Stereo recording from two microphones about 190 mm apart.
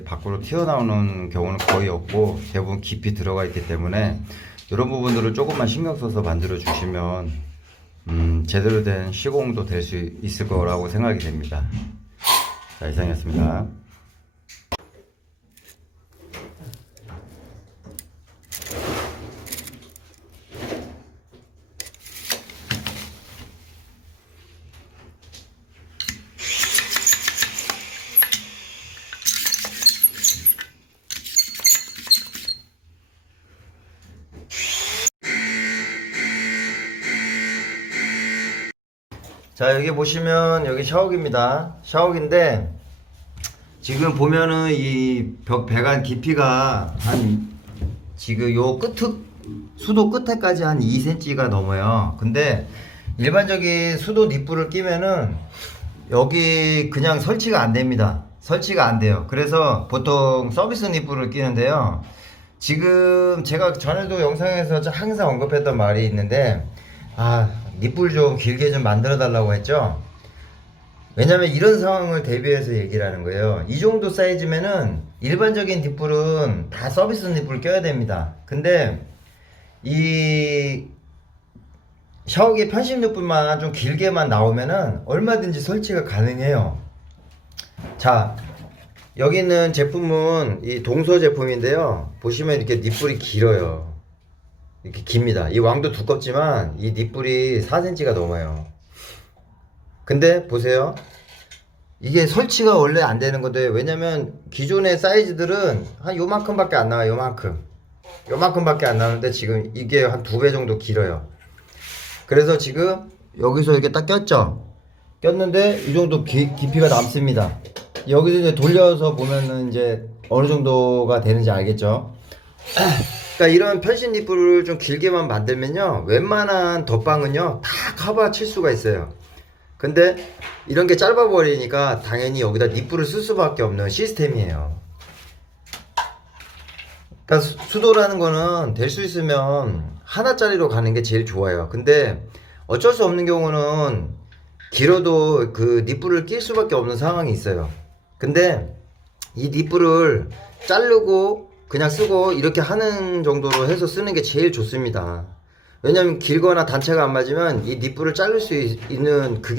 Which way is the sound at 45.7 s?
Centre (ahead or behind).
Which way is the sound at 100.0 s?
15° right (ahead or behind).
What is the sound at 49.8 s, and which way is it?
Speech, 20° right (ahead or behind).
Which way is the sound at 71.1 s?
20° right (ahead or behind).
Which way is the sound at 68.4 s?
10° right (ahead or behind).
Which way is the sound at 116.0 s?
25° right (ahead or behind).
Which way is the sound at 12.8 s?
10° right (ahead or behind).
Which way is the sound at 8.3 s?
10° right (ahead or behind).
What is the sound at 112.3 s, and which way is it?
Speech, 20° right (ahead or behind).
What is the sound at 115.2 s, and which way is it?
Speech, 15° right (ahead or behind).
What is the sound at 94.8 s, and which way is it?
Speech, 15° right (ahead or behind).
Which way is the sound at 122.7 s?
30° right (ahead or behind).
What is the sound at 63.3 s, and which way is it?
Speech, 15° right (ahead or behind).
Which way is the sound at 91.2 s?
15° right (ahead or behind).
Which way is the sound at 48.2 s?
5° right (ahead or behind).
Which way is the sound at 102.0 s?
15° right (ahead or behind).